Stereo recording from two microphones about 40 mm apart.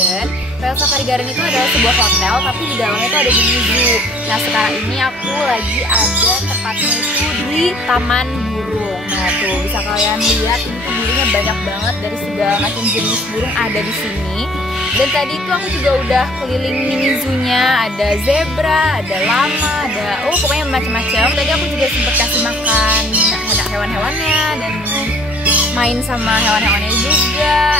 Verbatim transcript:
Payasa Kari Garden itu adalah sebuah hotel, tapi di dalamnya itu ada mini zoo. Nah sekarang ini aku lagi ada tepatnya itu di Taman Burung. Nah tuh bisa kalian lihat ini tuh burungnya banyak banget, dari segala macam jenis burung ada di sini. Dan tadi itu aku juga udah keliling mini zoo-nya, ada zebra, ada lama, ada oh pokoknya macam-macam. Tadi aku juga sempat kasih makan hewan-hewannya dan main sama hewan-hewannya juga.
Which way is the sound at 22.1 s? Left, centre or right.
Right.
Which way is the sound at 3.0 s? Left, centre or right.
Right.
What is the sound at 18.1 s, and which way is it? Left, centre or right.
Music, centre.